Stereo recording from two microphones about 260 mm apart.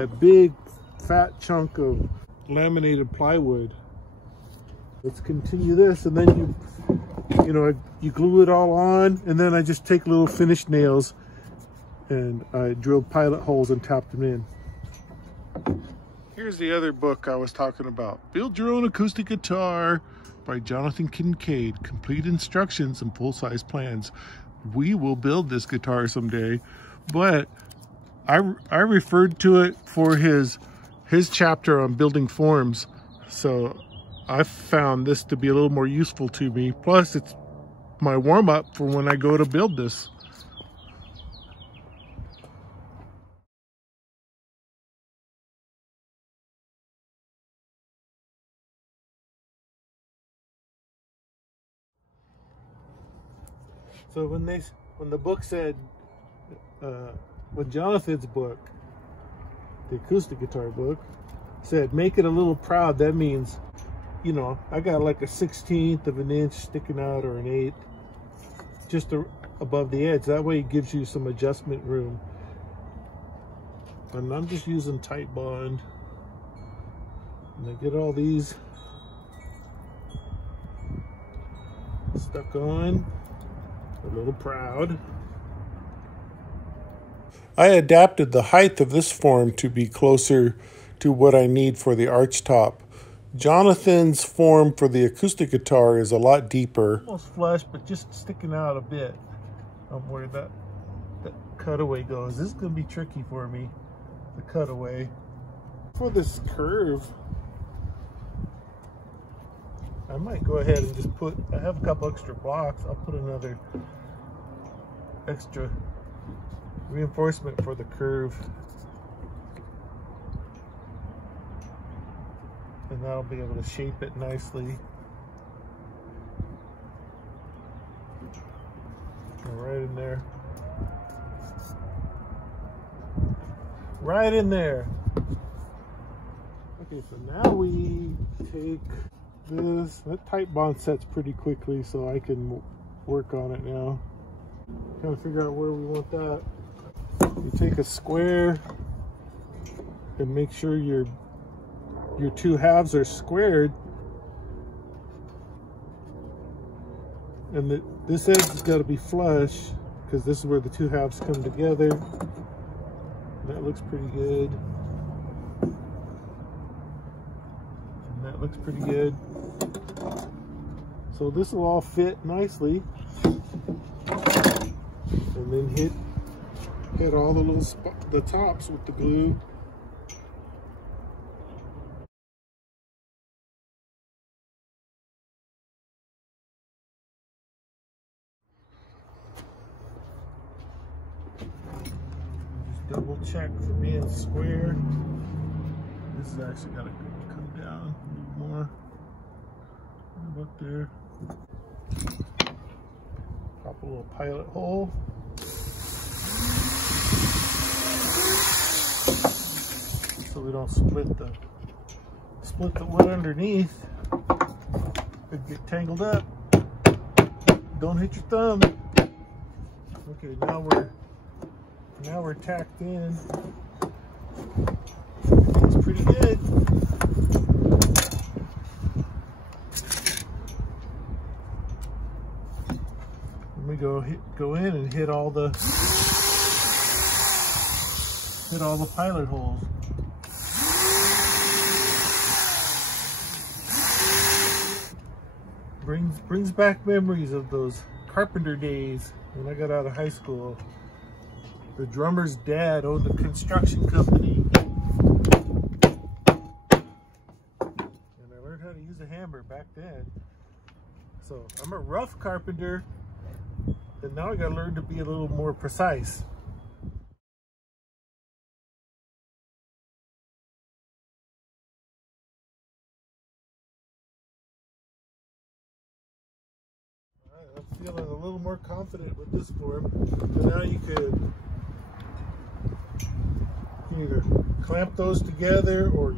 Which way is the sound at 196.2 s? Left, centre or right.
Centre.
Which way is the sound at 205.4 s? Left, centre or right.
Centre.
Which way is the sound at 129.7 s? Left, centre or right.
Centre.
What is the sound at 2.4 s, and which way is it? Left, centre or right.
A man's voice, left.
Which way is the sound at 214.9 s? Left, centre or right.
Centre.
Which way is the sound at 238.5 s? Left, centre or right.
Centre.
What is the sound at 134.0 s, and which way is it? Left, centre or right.
Speech, centre.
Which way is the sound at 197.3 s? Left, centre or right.
Centre.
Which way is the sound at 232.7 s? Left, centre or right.
Centre.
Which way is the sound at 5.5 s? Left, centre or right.
Centre.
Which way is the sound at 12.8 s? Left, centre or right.
Centre.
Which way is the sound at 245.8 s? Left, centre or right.
Centre.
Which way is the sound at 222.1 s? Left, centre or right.
Centre.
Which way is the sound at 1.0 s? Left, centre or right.
Centre.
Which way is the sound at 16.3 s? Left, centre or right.
Centre.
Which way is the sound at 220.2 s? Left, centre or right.
Centre.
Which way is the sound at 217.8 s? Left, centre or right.
Centre.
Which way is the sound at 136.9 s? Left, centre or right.
Centre.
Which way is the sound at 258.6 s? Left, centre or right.
Centre.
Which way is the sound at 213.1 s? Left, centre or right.
Centre.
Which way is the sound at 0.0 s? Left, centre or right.
Centre.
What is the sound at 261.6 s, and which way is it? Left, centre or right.
Speech, centre.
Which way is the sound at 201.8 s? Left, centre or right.
Centre.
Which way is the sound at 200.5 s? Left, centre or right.
Centre.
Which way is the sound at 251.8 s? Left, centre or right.
Centre.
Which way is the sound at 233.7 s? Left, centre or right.
Centre.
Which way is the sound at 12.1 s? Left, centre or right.
Centre.